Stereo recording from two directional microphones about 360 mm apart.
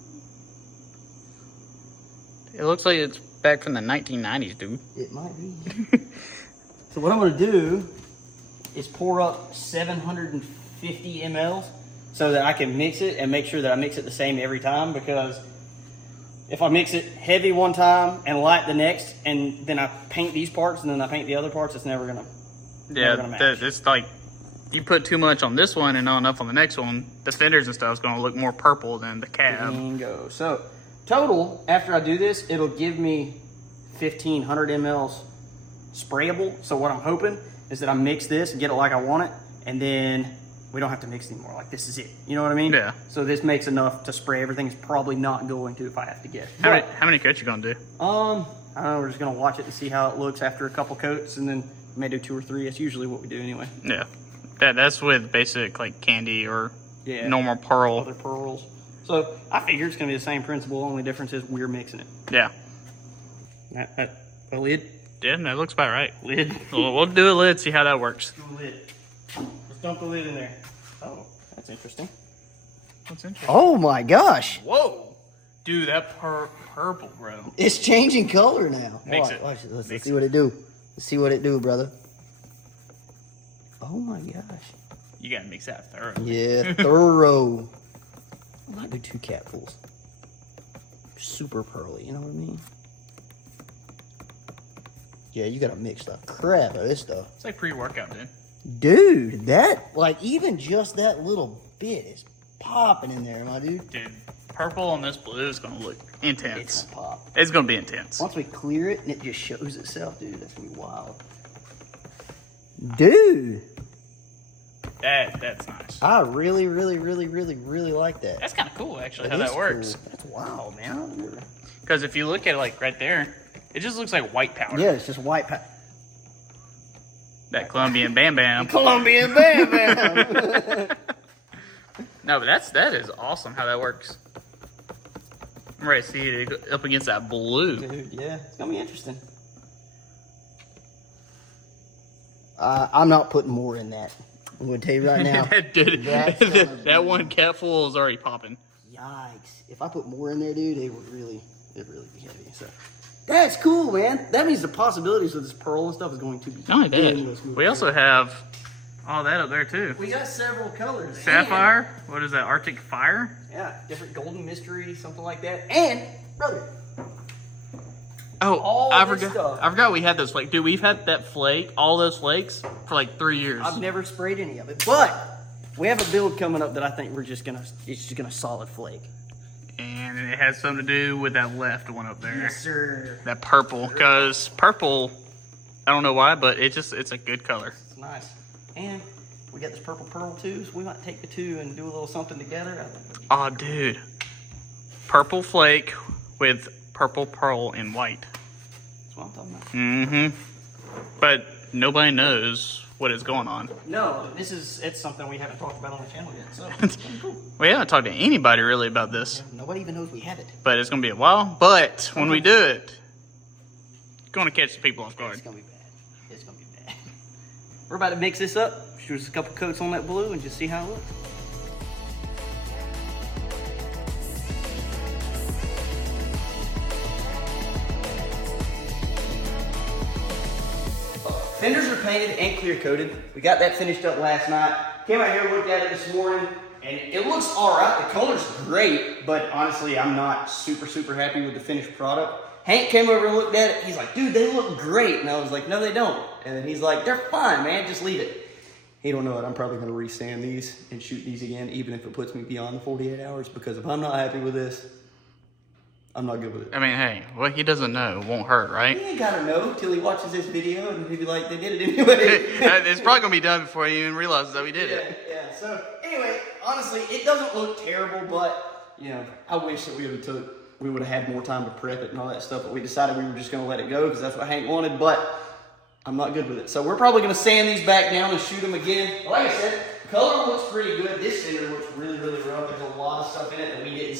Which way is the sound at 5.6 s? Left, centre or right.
Centre.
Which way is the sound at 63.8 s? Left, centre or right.
Right.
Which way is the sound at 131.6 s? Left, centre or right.
Centre.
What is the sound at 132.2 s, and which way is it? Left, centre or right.
Speech, centre.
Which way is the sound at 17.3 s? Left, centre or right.
Centre.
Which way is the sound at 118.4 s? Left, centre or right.
Centre.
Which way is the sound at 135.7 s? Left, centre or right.
Centre.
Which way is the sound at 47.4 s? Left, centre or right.
Centre.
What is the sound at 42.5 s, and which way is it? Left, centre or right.
Speech, centre.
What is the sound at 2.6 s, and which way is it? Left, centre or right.
A man's voice, centre.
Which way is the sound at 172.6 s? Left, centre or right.
Centre.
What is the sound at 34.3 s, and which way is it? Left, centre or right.
Speech, centre.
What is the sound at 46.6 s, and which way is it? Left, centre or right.
Speech, centre.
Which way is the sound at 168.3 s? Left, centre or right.
Centre.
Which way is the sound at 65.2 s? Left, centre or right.
Centre.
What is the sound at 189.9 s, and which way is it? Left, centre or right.
Speech, centre.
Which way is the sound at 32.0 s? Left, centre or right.
Centre.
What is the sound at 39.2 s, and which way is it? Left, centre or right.
Speech, centre.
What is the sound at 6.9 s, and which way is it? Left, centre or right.
A man's voice, centre.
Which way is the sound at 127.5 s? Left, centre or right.
Centre.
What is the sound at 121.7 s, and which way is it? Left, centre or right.
Speech, centre.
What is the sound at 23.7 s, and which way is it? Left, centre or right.
Speech, centre.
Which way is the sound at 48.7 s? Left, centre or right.
Centre.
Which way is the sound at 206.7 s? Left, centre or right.
Centre.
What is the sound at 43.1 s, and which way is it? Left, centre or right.
Speech, centre.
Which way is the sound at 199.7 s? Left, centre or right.
Centre.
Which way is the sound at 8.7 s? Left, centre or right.
Centre.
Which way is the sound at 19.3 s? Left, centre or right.
Centre.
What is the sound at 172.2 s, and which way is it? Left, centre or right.
Speech, centre.